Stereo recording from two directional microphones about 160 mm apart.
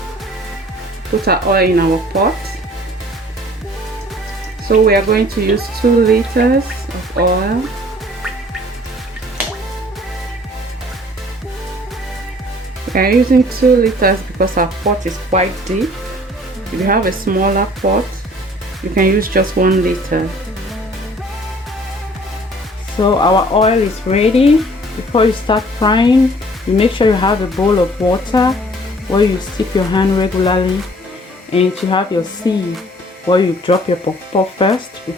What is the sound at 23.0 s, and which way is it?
Speech, 30° left (ahead or behind).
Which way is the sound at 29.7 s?
30° left (ahead or behind).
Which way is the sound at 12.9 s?
70° right (ahead or behind).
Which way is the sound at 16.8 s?
65° right (ahead or behind).